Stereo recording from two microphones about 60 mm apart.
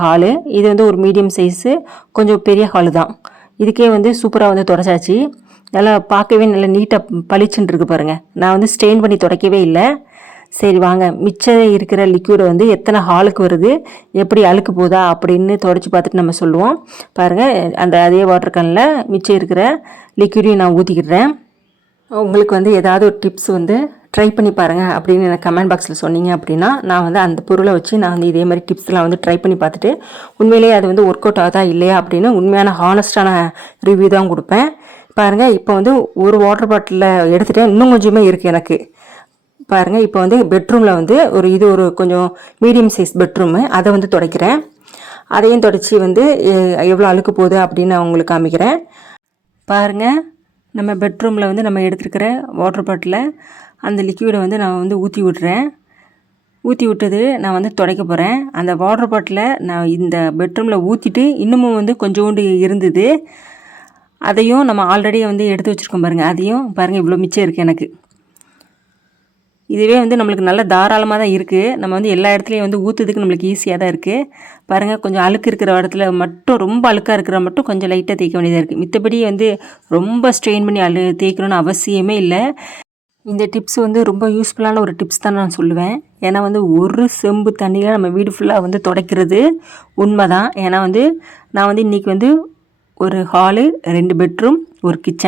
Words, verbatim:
Hall. இது வந்து ஒரு மீடியம் சைஸு, கொஞ்சம் பெரிய ஹாலு தான். இதுக்கே வந்து சூப்பராக வந்து தொடச்சாச்சு. நல்லா பார்க்கவே நல்லா நீட்டாக பளிச்சுன்னு இருக்குது பாருங்கள். நான் வந்து ஸ்டெயின் பண்ணி துடைக்கவே இல்லை. சரி வாங்க, மிச்சம் இருக்கிற லிக்விடை வந்து எத்தனை ஹாலுக்கு வருது, எப்படி அழுக்கு போதா அப்படின்னு துடைச்சி பார்த்துட்டு நம்ம சொல்லுவோம். பாருங்கள், அந்த அதே வாட்டர் கேனில் மிச்சம் இருக்கிற லிக்விடையும் நான் ஊற்றிக்கிடுறேன். உங்களுக்கு வந்து ஏதாவது ஒரு டிப்ஸ் வந்து ட்ரை பண்ணி பாருங்கள் அப்படின்னு எனக்கு கமெண்ட் பாக்ஸில் சொன்னீங்க அப்படின்னா நான் வந்து அந்த பொருளை வச்சு நான் வந்து இதே மாதிரி டிப்ஸ்லாம் வந்து ட்ரை பண்ணி பார்த்துட்டு உண்மையிலேயே அது வந்து ஒர்க் அவுட் ஆகுதா இல்லையா அப்படின்னு உண்மையான ஹானஸ்டான ரிவ்யூ தான் கொடுப்பேன். பாருங்கள், இப்போ வந்து ஒரு வாட்டர் பாட்டிலில் எடுத்துகிட்டேன், இன்னும் கொஞ்சமே இருக்குது எனக்கு. பாருங்கள், இப்போ வந்து பெட்ரூமில் வந்து ஒரு இது ஒரு கொஞ்சம் மீடியம் சைஸ் பெட்ரூமு, அதை வந்து துடைக்கிறேன். அதையும் துடைச்சி வந்து எவ்வளோ அழுக்கு போகுது அப்படின்னு நான் உங்களுக்கு காமிக்கிறேன். பாருங்கள், நம்ம பெட்ரூமில் வந்து நம்ம எடுத்துருக்கிற வாட்டர் பாட்டிலில் அந்த லிக்விடை வந்து நான் வந்து ஊற்றி விட்றேன். ஊற்றி விட்டது நான் வந்து துடைக்க போகிறேன். அந்த வாட்டர் பாட்டிலை நான் இந்த பெட்ரூமில் ஊற்றிட்டு இன்னமும் வந்து கொஞ்சோண்டு இருந்தது, அதையும் நம்ம ஆல்ரெடி வந்து எடுத்து வச்சுருக்கோம் பாருங்கள். அதையும் பாருங்கள், இவ்வளோ மிச்சம் இருக்குது எனக்கு. இதுவே வந்து நம்மளுக்கு நல்ல தாராளமாக தான் இருக்குது. நம்ம வந்து எல்லா இடத்துலையும் வந்து ஊற்றுறதுக்கு நம்மளுக்கு ஈஸியாக தான் இருக்குது. பாருங்கள், கொஞ்சம் அழுக்கு இருக்கிற இடத்துல மட்டும், ரொம்ப அழுக்காக இருக்கிற மட்டும் கொஞ்சம் லைட்டாக தேய்க்க வேண்டியதாக இருக்குது. மித்தபடி வந்து ரொம்ப ஸ்ட்ரெயின் பண்ணி அழு தேய்க்கணும்னு அவசியமே இல்லை. இந்த டிப்ஸ் வந்து ரொம்ப யூஸ்ஃபுல்லான ஒரு டிப்ஸ் தான் நான் சொல்லுவேன். ஏன்னா வந்து ஒரு செம்பு தண்ணியில் நம்ம வீடு ஃபுல்லாக வந்து துடைக்கிறது உண்மை தான். ஏன்னா வந்து நான் வந்து இன்றைக்கி வந்து ஒரு ஹாலு, ரெண்டு பெட்ரூம், ஒரு கிச்சன்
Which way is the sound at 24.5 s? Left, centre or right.
Right.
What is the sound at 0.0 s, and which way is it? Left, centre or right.
A woman's voice, centre.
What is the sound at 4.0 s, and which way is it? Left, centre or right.
A woman's voice, centre.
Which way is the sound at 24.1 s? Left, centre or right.
Right.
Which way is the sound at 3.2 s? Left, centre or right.
Right.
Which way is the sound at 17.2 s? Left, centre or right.
Right.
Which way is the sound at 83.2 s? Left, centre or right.
Right.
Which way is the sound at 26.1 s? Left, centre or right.
Right.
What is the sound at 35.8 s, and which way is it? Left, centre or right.
Speech, right.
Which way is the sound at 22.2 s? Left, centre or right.
Right.